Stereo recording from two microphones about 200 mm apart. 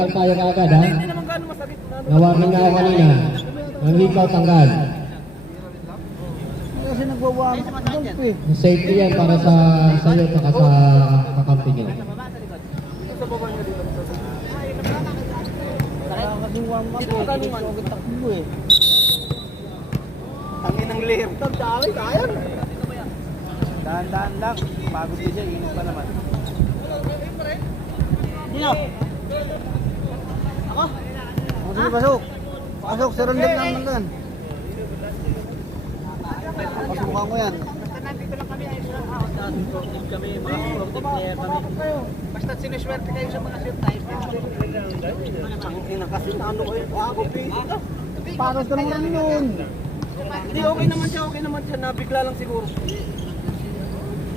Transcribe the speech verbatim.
Tayo ka agad ha. Nawakin na ako kanina. Ang hikaw tanggal. Kasi nagwawang safety yan para sa sayo at sa kakampi nyo. Tangin ng left top, dami kaya. Dahan-dahan lang, bago siya, init pa naman. Dino! Ako? Sige, pasok! Pasok, sa rundip naman doon. Pasukan ko yan. Basta nandito lang kami, ayos lang ako. Kami, mga project player kami. Basta sinuswerte kayo sa mga shoot tayo. Ang ina kasi ano kayo, ako pisa. Paras ka naman yun. Hindi, okay naman siya, okay naman siya. Nabigla lang siguro.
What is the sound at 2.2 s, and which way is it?
Speech, 25° right (ahead or behind).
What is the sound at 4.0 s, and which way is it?
Speech, 25° right (ahead or behind).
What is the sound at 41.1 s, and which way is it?
Speech, 20° left (ahead or behind).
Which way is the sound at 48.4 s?
15° right (ahead or behind).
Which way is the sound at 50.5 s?
10° left (ahead or behind).